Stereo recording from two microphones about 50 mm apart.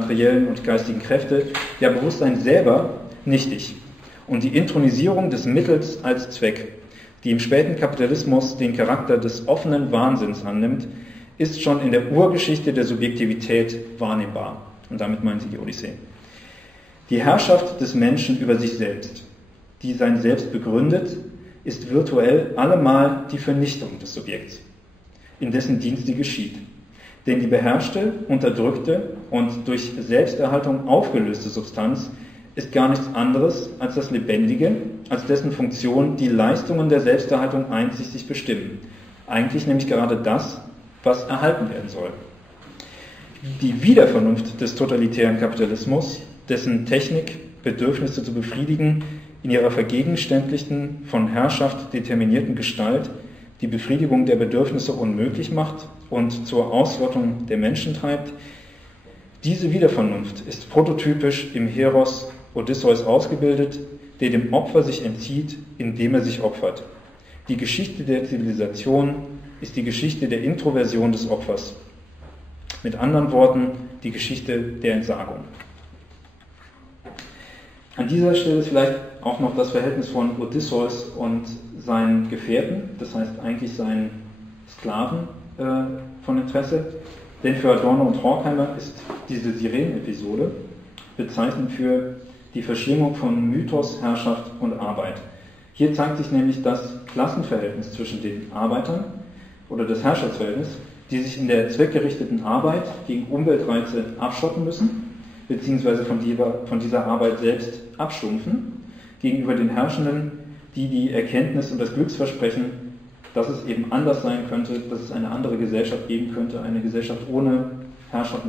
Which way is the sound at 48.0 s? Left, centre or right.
Left.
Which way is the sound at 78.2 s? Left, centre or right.
Left.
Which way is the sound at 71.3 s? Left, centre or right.
Centre.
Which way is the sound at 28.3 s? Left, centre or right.
Left.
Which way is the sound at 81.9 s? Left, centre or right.
Left.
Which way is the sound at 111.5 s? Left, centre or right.
Left.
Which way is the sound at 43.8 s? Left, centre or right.
Left.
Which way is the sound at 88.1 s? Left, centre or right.
Left.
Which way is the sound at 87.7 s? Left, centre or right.
Centre.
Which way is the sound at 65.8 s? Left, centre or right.
Centre.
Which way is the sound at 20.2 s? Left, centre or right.
Left.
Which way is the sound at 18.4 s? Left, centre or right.
Left.